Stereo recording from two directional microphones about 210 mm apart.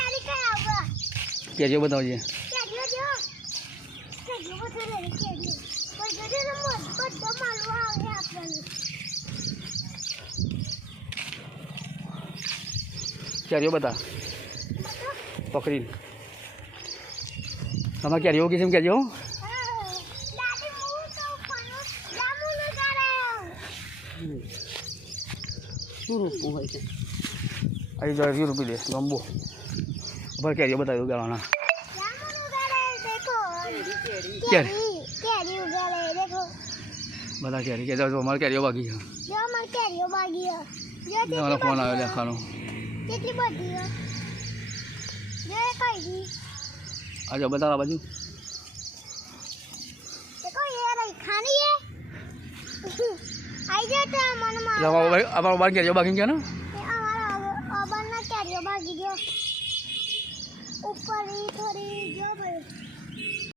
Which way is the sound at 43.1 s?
20° left (ahead or behind).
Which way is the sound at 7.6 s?
10° right (ahead or behind).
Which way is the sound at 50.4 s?
15° right (ahead or behind).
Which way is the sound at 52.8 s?
15° right (ahead or behind).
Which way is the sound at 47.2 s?
5° right (ahead or behind).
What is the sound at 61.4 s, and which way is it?
A child's voice, 30° right (ahead or behind).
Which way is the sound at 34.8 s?
15° left (ahead or behind).